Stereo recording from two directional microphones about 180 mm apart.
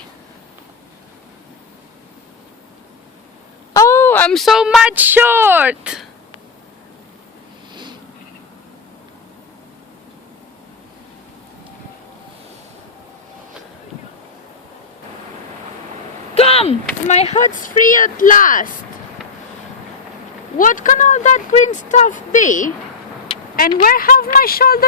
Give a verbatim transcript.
Oh, I'm so much short. Come, my hut's free at last. What can all that green stuff be? And where have my shoulder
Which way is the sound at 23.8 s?
50° left (ahead or behind).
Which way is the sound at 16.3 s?
35° left (ahead or behind).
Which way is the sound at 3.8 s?
15° left (ahead or behind).